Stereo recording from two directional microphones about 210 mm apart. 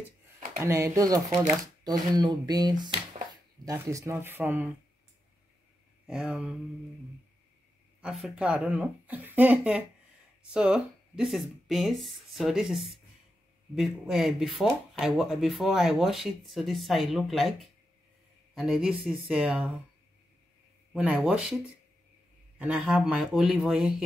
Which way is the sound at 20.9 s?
5° right (ahead or behind).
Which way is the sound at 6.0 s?
5° right (ahead or behind).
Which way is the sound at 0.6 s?
15° right (ahead or behind).